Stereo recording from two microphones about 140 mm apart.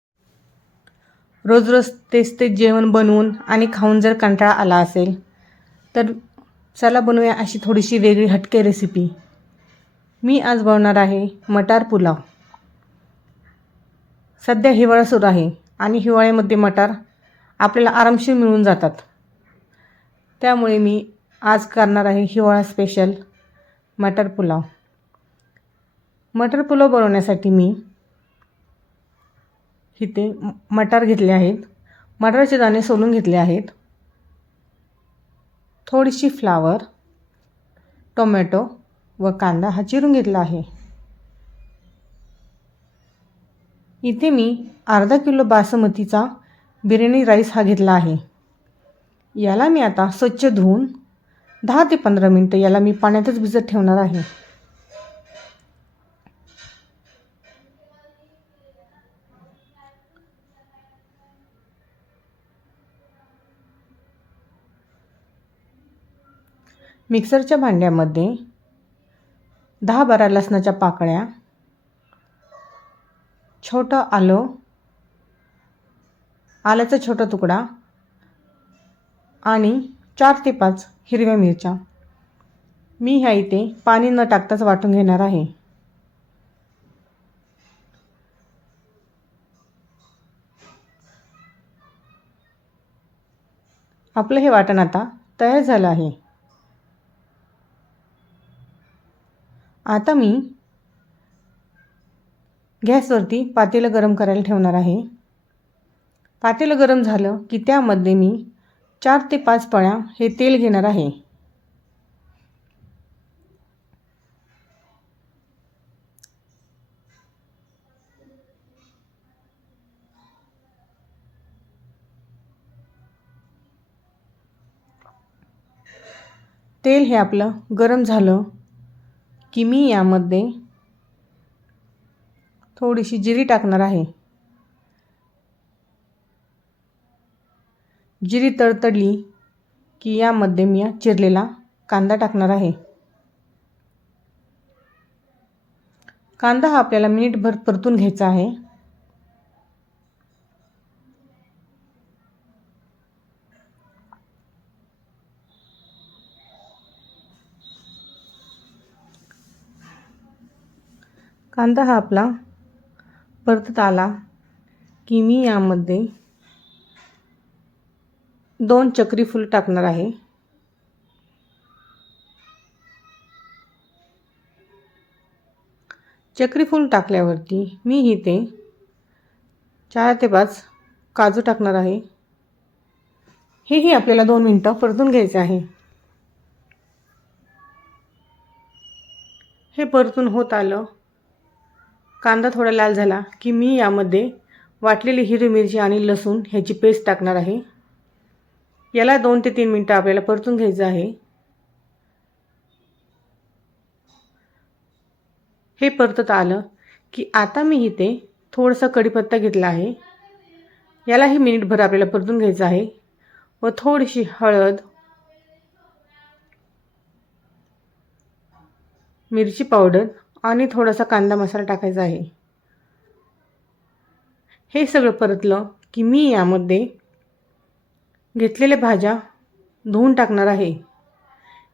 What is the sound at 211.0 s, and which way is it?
Speech, 10° left (ahead or behind).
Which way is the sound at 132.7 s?
5° left (ahead or behind).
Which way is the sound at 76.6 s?
5° left (ahead or behind).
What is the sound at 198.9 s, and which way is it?
A woman's voice, 5° left (ahead or behind).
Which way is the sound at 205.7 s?
5° left (ahead or behind).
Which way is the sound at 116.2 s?
5° left (ahead or behind).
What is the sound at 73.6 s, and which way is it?
Speech, 5° left (ahead or behind).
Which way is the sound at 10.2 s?
5° left (ahead or behind).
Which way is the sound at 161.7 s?
10° left (ahead or behind).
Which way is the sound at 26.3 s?
10° left (ahead or behind).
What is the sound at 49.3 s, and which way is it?
A woman's voice, 5° left (ahead or behind).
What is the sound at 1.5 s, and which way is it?
Speech, 5° left (ahead or behind).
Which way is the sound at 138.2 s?
5° left (ahead or behind).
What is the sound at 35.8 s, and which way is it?
A woman's voice, centre (ahead or behind).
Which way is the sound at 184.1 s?
30° left (ahead or behind).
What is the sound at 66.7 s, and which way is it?
Speech, 10° left (ahead or behind).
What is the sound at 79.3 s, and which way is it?
A woman's voice, 10° left (ahead or behind).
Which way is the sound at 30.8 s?
10° left (ahead or behind).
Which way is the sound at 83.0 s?
5° left (ahead or behind).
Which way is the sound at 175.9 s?
Centre (ahead or behind).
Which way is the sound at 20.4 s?
5° left (ahead or behind).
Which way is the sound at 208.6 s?
5° left (ahead or behind).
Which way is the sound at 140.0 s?
5° left (ahead or behind).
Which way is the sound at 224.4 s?
5° left (ahead or behind).